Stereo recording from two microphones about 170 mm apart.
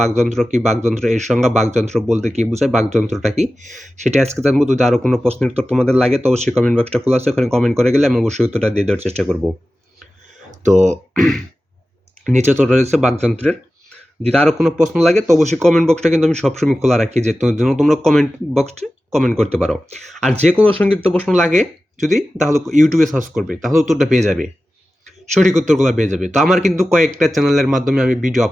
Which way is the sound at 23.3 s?
Centre (ahead or behind).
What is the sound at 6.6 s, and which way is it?
Speech, 5° left (ahead or behind).